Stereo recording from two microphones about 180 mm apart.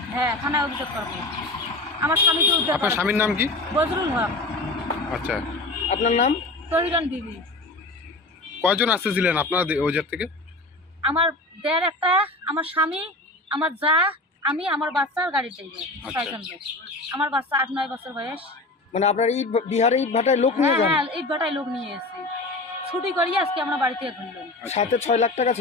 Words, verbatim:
হ্যাঁ, থানায় অভিযোগ করবো। আমার স্বামীকে উদ্ধার। আপনার স্বামীর নাম কি? বজরুল হক। আচ্ছা, আপনার নাম? তহিরান বিবি। কয়জন আসতেছিলেন আপনার ওজার থেকে? আমার দেড় একটা, আমার স্বামী, আমার যা, আমি, আমার বাচ্চার গাড়িতে ছয়জন লোক। আমার বাচ্চা আট নয় বছর বয়স। মানে আপনার ইট বিহারে ইট ভাটায় লোক নিয়ে যান? হ্যাঁ, ইট ভাটায় লোক নিয়ে এসেছি। ছুটি করিয়ে আজকে আমরা বাড়িতে ধরলাম। সাথে ছয় লাখ টাকা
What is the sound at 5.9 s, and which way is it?
Speech, 40° left (ahead or behind).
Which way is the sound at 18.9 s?
40° left (ahead or behind).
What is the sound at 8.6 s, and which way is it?
Speech, 10° right (ahead or behind).